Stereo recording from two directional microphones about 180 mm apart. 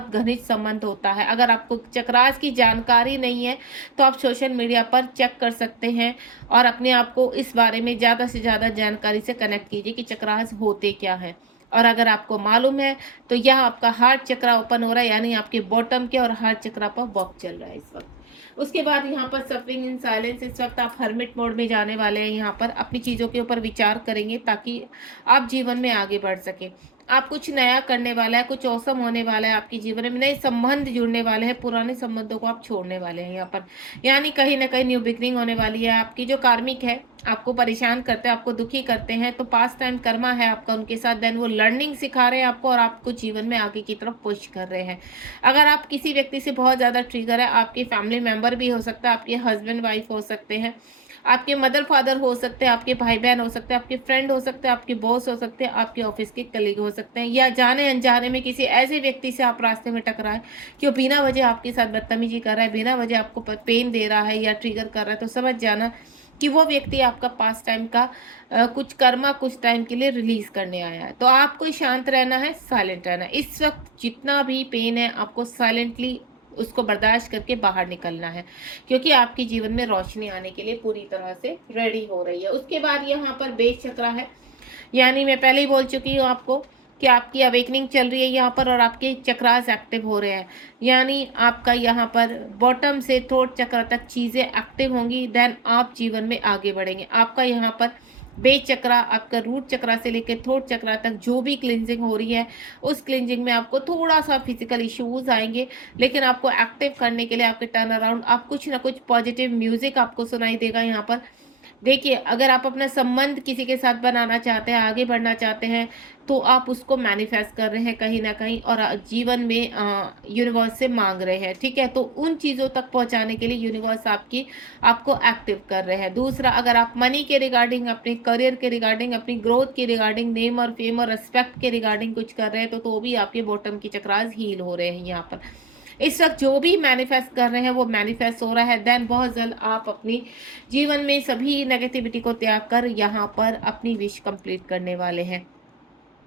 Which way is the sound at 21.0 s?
45° right (ahead or behind).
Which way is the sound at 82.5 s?
55° right (ahead or behind).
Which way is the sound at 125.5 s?
50° right (ahead or behind).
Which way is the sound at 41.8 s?
55° right (ahead or behind).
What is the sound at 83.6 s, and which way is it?
A woman's voice, 55° right (ahead or behind).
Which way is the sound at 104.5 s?
50° right (ahead or behind).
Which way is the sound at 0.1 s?
50° right (ahead or behind).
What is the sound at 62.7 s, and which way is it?
A woman's voice, 55° right (ahead or behind).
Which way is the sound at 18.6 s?
50° right (ahead or behind).